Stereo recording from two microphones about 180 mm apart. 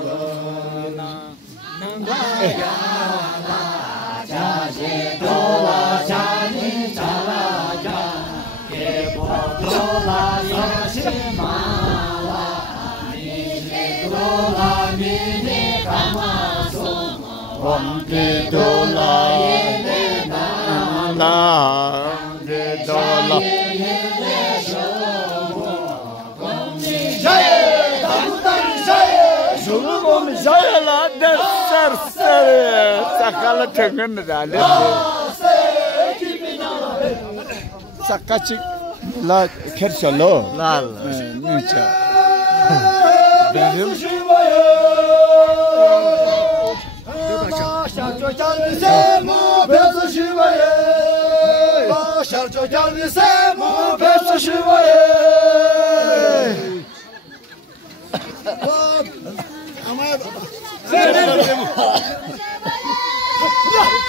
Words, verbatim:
Sakacık la kersalo la niçe benim başar çocuğlar bize mu bezşivaye başar çocuğlar bize mu bezşivaye ama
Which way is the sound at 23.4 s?
40° left (ahead or behind).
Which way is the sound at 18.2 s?
25° left (ahead or behind).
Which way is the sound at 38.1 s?
25° right (ahead or behind).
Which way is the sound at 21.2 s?
25° left (ahead or behind).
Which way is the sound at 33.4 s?
10° left (ahead or behind).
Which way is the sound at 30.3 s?
30° left (ahead or behind).